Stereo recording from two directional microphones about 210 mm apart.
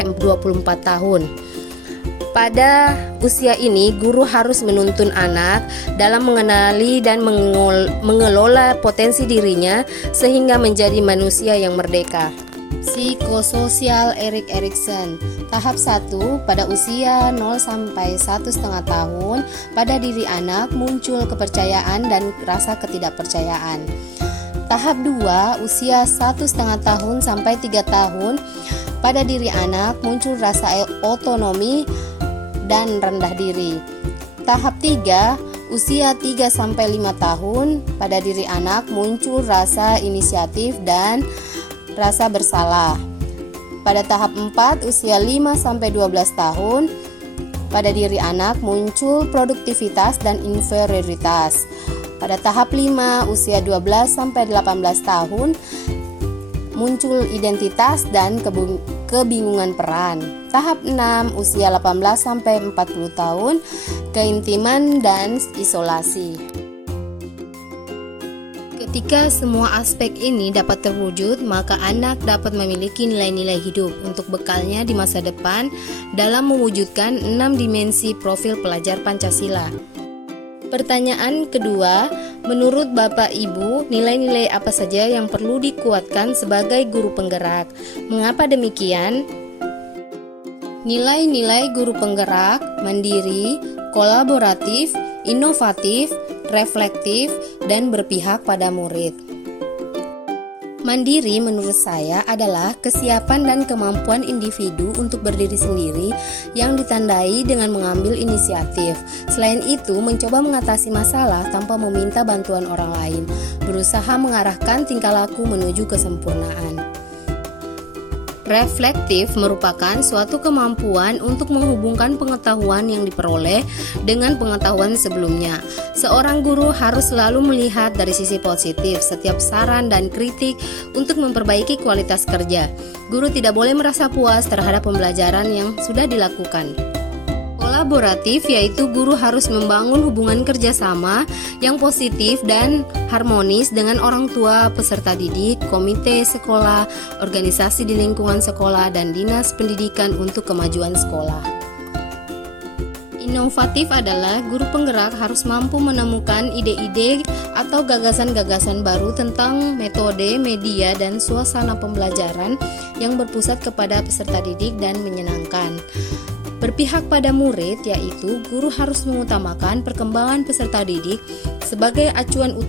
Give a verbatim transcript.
dua puluh empat tahun. Pada usia ini, guru harus menuntun anak dalam mengenali dan mengelola potensi dirinya sehingga menjadi manusia yang merdeka. Psikososial Erik Erikson. Tahap satu, pada usia nol sampai satu koma lima tahun, pada diri anak muncul kepercayaan dan rasa ketidakpercayaan. Tahap dua, usia satu koma lima tahun sampai tiga tahun, pada diri anak muncul rasa otonomi dan rendah diri. Tahap tiga, usia tiga sampai lima tahun, pada diri anak muncul rasa inisiatif dan rasa bersalah. Pada tahap empat, usia lima sampai dua belas tahun, pada diri anak muncul produktivitas dan inferioritas. Pada tahap lima, usia dua belas sampai delapan belas tahun, muncul identitas dan kebingungan peran. Tahap enam, usia delapan belas sampai empat puluh tahun, keintiman dan isolasi. Ketika semua aspek ini dapat terwujud, maka anak dapat memiliki nilai-nilai hidup untuk bekalnya di masa depan dalam mewujudkan enam dimensi profil pelajar Pancasila. Pertanyaan kedua, menurut Bapak Ibu, nilai-nilai apa saja yang perlu dikuatkan sebagai guru penggerak? Mengapa demikian? Nilai-nilai guru penggerak, mandiri, kolaboratif, inovatif, reflektif, dan berpihak pada murid. Mandiri menurut saya adalah kesiapan dan kemampuan individu untuk berdiri sendiri yang ditandai dengan mengambil inisiatif. Selain itu, mencoba mengatasi masalah tanpa meminta bantuan orang lain, berusaha mengarahkan tingkah laku menuju kesempurnaan. Reflektif merupakan suatu kemampuan untuk menghubungkan pengetahuan yang diperoleh dengan pengetahuan sebelumnya. Seorang guru harus selalu melihat dari sisi positif setiap saran dan kritik untuk memperbaiki kualitas kerja. Guru tidak boleh merasa puas terhadap pembelajaran yang sudah dilakukan. Kolaboratif yaitu guru harus membangun hubungan kerjasama yang positif dan harmonis dengan orang tua, peserta didik, komite sekolah, organisasi di lingkungan sekolah, dan dinas pendidikan untuk kemajuan sekolah. Inovatif adalah guru penggerak harus mampu menemukan ide-ide atau gagasan-gagasan baru tentang metode, media, dan suasana pembelajaran yang berpusat kepada peserta didik dan menyenangkan. Berpihak pada murid, yaitu guru harus mengutamakan perkembangan peserta didik sebagai acuan utama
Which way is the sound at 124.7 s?
85° left.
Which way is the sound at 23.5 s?
35° left (ahead or behind).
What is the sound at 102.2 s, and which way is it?
Speech, 45° left (ahead or behind).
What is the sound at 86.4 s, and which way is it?
Speech, 30° left (ahead or behind).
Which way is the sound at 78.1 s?
40° left (ahead or behind).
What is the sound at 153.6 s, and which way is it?
A woman's voice, 30° left (ahead or behind).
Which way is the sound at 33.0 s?
30° left (ahead or behind).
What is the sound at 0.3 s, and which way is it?
Speech, 50° left (ahead or behind).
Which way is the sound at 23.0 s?
15° left (ahead or behind).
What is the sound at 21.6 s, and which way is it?
Music, 15° left (ahead or behind).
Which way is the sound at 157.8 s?
30° left (ahead or behind).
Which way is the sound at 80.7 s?
25° left (ahead or behind).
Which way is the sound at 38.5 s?
25° left (ahead or behind).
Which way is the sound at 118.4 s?
40° left (ahead or behind).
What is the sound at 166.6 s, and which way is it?
A woman's voice, 35° left (ahead or behind).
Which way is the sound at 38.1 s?
10° left (ahead or behind).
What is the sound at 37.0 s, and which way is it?
Speech, 30° left (ahead or behind).